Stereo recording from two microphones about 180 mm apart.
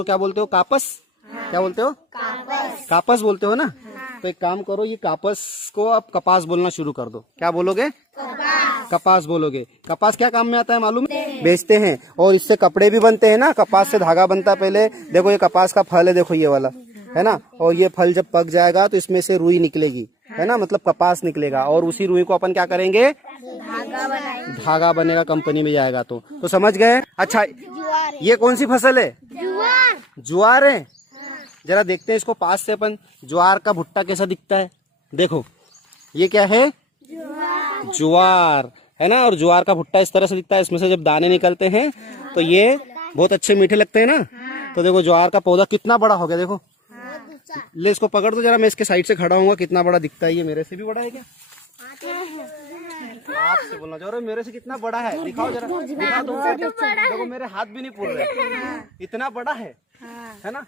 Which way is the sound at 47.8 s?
40° left (ahead or behind).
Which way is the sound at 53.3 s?
65° left (ahead or behind).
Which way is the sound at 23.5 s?
10° left (ahead or behind).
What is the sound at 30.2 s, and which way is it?
Speech, 25° left (ahead or behind).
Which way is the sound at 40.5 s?
35° left (ahead or behind).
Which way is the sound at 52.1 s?
35° left (ahead or behind).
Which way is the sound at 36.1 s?
25° left (ahead or behind).